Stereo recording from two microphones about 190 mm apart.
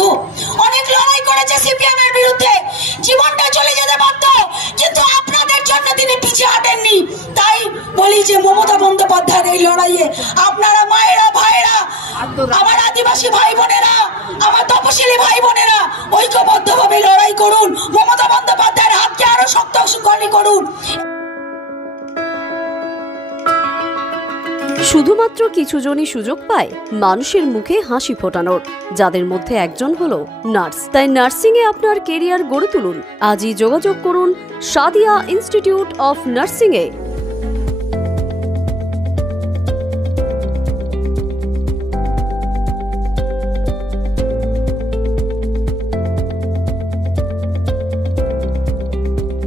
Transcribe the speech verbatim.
অনেক লড়াই করেছে সিপিএম এর বিরুদ্ধে, জীবনটা চলে যেতে পারত, কিন্তু আপনাদের জন্য তিনি পিছিয়ে হাঁটেননি। তাই বলি যে মমতা বন্দ্যোপাধ্যায়ের এই লড়াইয়ে আপনারা মায়েরা, ভাইরা, আমার আদিবাসী ভাই বোনেরা, আমার তপশিলি ভাই বোনেরা ঐক্যবদ্ধভাবে লড়াই করুন, মমতা বন্দ্যোপাধ্যায়ের হাতকে আরো শক্তিশালী করুন। শুধুমাত্র কিছুজনই সুযোগ পায় মানুষের মুখে হাসি ফোটানোর, যাদের মধ্যে একজন হলো নার্স। তাই নার্সিং এ আপনার কেরিয়ার গড়ে তুলুন। আজই যোগাযোগ করুন Sadia institute of nursing A.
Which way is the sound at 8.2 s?
45° left (ahead or behind).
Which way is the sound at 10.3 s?
45° left (ahead or behind).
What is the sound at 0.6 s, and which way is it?
Music, 40° left (ahead or behind).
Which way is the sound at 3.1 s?
40° left (ahead or behind).